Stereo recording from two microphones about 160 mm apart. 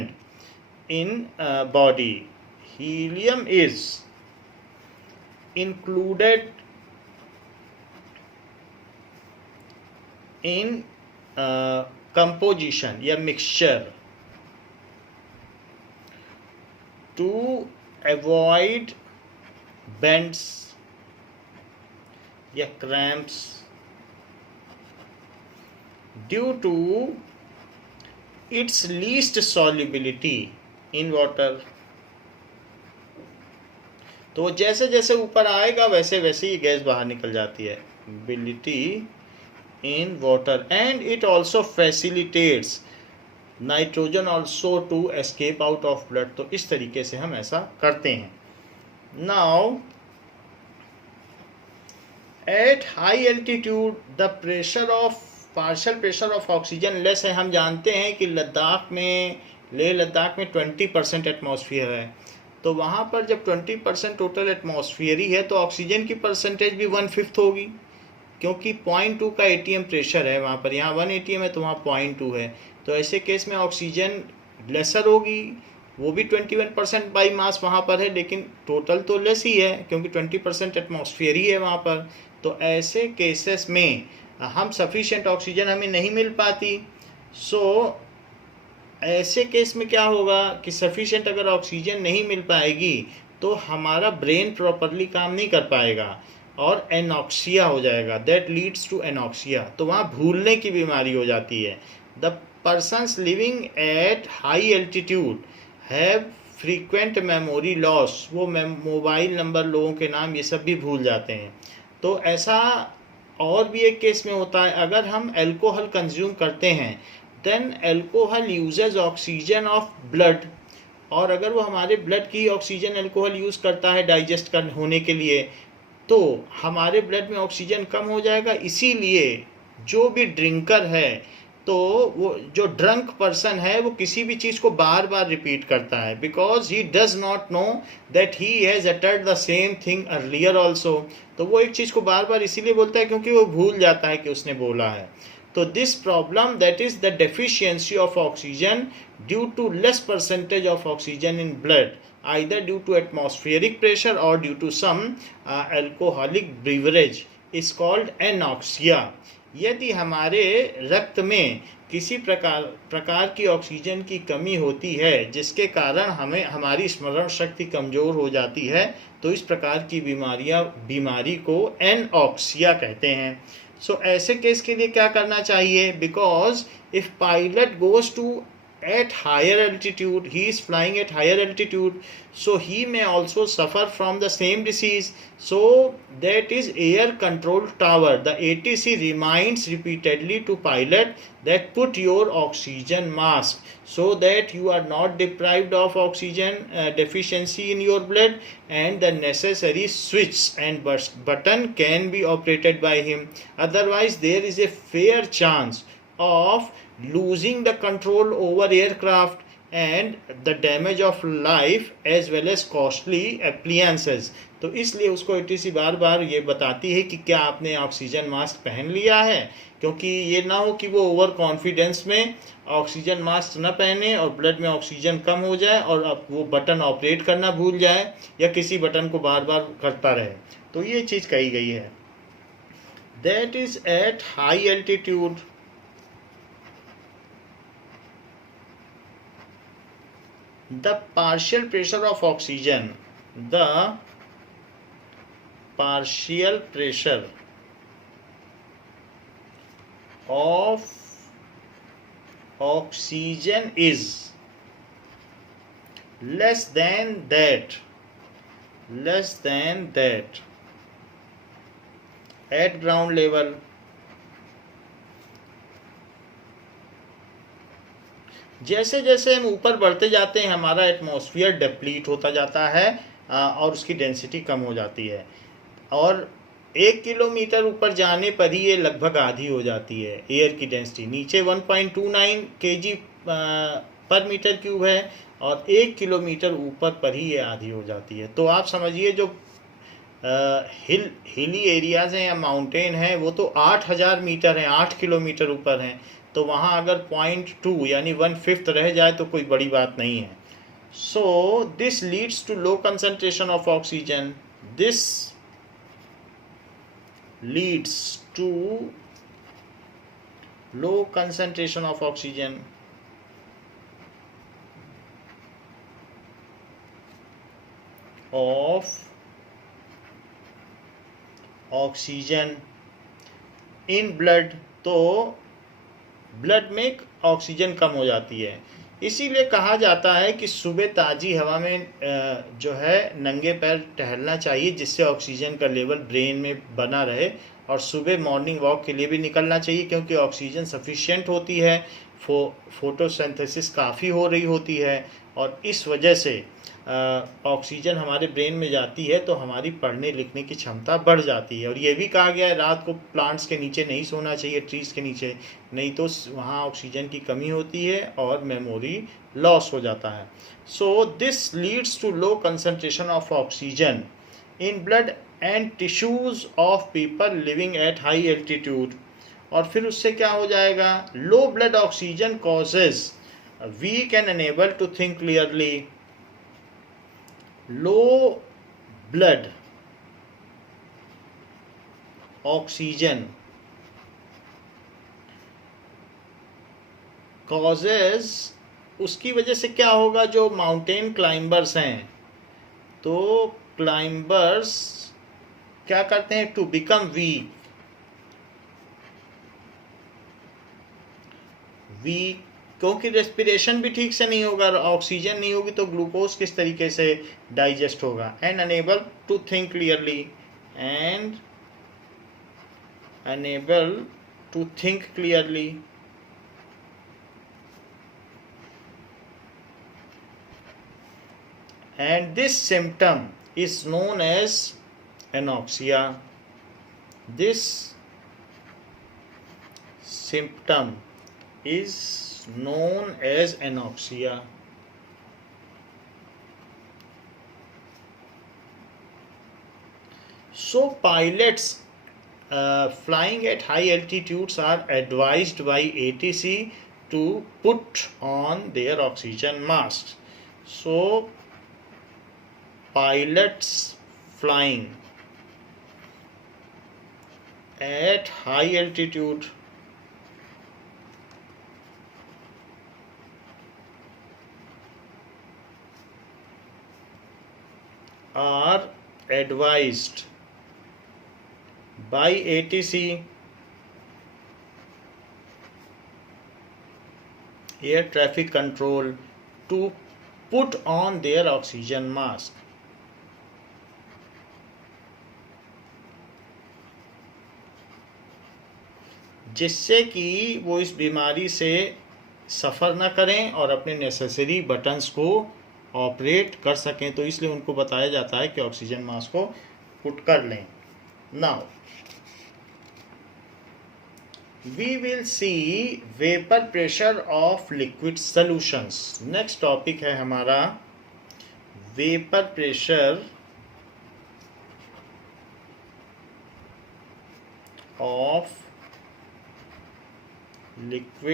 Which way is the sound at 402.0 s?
65° right (ahead or behind).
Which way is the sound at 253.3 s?
60° right (ahead or behind).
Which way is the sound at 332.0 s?
50° right (ahead or behind).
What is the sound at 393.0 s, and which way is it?
A man's voice, 55° right (ahead or behind).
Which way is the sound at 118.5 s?
55° right (ahead or behind).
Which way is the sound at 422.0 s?
60° right (ahead or behind).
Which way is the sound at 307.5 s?
60° right (ahead or behind).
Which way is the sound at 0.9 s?
55° right (ahead or behind).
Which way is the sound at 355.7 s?
50° right (ahead or behind).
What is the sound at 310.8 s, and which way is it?
A man's voice, 60° right (ahead or behind).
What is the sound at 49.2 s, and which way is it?
Speech, 60° right (ahead or behind).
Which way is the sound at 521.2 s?
60° right (ahead or behind).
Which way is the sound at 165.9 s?
55° right (ahead or behind).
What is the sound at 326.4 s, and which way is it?
Speech, 55° right (ahead or behind).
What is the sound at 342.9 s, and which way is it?
Speech, 50° right (ahead or behind).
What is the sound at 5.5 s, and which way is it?
Speech, 60° right (ahead or behind).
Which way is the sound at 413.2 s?
55° right (ahead or behind).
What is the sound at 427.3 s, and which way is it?
Speech, 55° right (ahead or behind).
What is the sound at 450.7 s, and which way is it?
Speech, 55° right (ahead or behind).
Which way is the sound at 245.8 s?
50° right (ahead or behind).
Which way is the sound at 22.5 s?
60° right (ahead or behind).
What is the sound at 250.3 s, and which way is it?
Speech, 55° right (ahead or behind).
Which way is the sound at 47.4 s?
55° right (ahead or behind).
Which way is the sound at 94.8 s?
50° right (ahead or behind).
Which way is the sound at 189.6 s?
55° right (ahead or behind).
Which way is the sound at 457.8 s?
55° right (ahead or behind).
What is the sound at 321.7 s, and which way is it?
A man's voice, 60° right (ahead or behind).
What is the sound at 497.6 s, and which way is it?
Speech, 45° right (ahead or behind).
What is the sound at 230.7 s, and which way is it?
Speech, 60° right (ahead or behind).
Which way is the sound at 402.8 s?
60° right (ahead or behind).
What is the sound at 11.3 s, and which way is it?
Speech, 55° right (ahead or behind).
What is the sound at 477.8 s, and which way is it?
Speech, 60° right (ahead or behind).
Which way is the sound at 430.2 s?
55° right (ahead or behind).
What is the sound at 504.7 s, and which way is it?
Speech, 60° right (ahead or behind).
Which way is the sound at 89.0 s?
60° right (ahead or behind).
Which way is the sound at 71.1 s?
50° right (ahead or behind).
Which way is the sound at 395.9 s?
65° right (ahead or behind).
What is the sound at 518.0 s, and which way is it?
Speech, 55° right (ahead or behind).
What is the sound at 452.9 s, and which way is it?
Speech, 55° right (ahead or behind).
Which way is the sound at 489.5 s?
60° right (ahead or behind).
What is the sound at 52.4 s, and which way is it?
Speech, 60° right (ahead or behind).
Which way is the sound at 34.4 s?
55° right (ahead or behind).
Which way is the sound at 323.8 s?
65° right (ahead or behind).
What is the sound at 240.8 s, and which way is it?
Speech, 60° right (ahead or behind).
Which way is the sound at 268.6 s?
55° right (ahead or behind).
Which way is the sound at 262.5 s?
60° right (ahead or behind).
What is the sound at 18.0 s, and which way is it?
Speech, 55° right (ahead or behind).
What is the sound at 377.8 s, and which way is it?
A man's voice, 60° right (ahead or behind).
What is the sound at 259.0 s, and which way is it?
Speech, 55° right (ahead or behind).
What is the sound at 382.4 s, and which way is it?
A man's voice, 55° right (ahead or behind).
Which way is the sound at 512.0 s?
60° right (ahead or behind).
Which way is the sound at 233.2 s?
60° right (ahead or behind).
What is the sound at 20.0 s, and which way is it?
Speech, 55° right (ahead or behind).